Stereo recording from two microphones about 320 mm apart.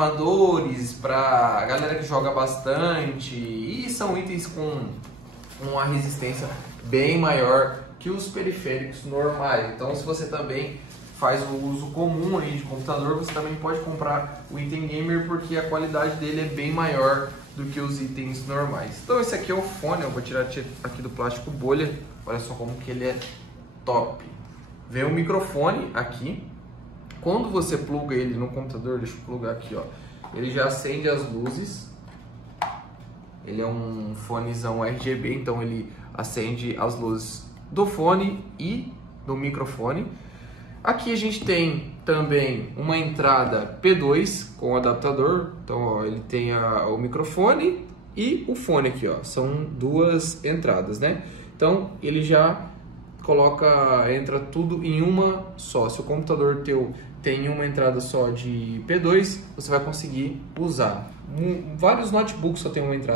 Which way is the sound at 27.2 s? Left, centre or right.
Centre.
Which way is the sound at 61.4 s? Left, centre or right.
Right.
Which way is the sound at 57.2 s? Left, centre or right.
Right.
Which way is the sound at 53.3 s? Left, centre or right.
Right.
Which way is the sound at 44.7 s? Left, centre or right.
Centre.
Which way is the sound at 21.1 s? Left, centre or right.
Centre.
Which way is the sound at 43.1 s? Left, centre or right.
Centre.